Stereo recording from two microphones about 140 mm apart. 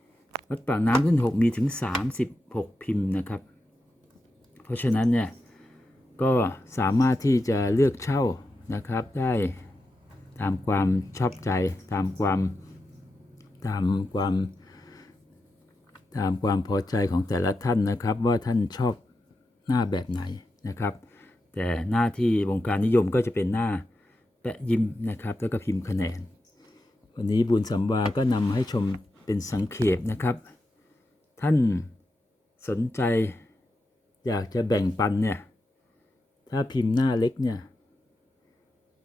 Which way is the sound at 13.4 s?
25° left (ahead or behind).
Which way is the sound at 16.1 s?
25° left (ahead or behind).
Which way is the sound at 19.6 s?
30° left (ahead or behind).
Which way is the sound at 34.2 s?
25° left (ahead or behind).